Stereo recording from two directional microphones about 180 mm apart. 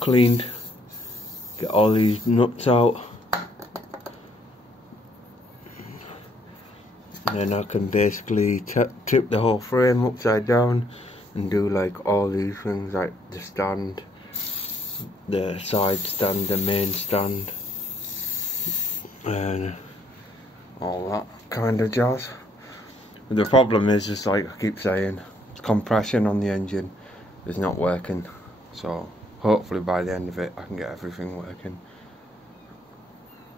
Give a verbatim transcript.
cleaned, get all these nuts out, and then I can basically tip the whole frame upside down and do like all these things, like the stand, the side stand, the main stand, and all that kind of jazz. But the problem is, just like I keep saying, it's compression on the engine is not working, so hopefully by the end of it I can get everything working.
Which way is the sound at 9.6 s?
15° left (ahead or behind).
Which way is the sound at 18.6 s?
40° left (ahead or behind).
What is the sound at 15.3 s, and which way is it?
Speech, 35° left (ahead or behind).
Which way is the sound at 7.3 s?
40° left (ahead or behind).